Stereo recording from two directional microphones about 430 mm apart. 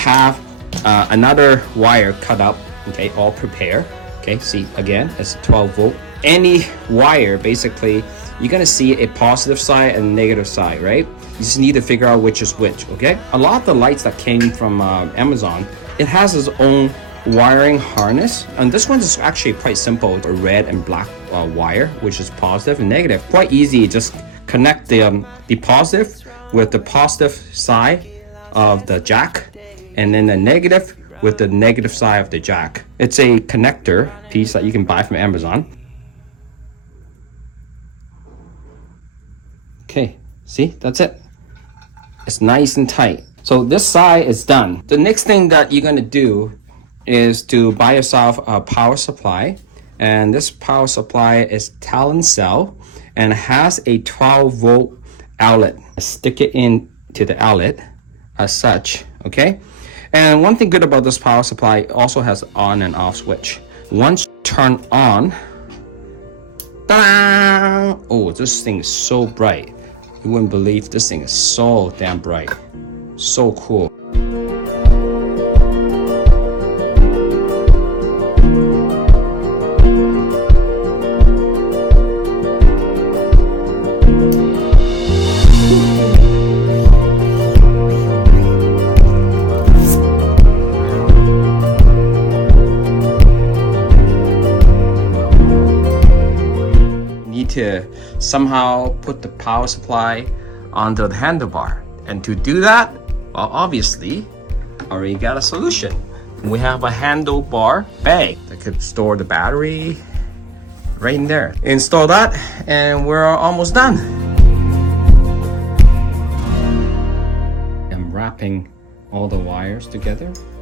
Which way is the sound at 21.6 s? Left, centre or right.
Centre.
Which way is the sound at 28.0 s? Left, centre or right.
Centre.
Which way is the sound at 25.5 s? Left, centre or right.
Centre.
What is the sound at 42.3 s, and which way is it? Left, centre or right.
Speech, centre.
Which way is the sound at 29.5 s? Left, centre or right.
Centre.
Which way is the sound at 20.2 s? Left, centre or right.
Centre.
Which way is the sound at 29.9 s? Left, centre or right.
Right.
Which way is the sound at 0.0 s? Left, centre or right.
Centre.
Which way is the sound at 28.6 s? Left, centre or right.
Right.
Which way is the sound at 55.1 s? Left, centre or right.
Centre.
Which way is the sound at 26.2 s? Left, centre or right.
Centre.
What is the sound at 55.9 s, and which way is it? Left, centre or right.
Speech, centre.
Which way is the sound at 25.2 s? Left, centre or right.
Centre.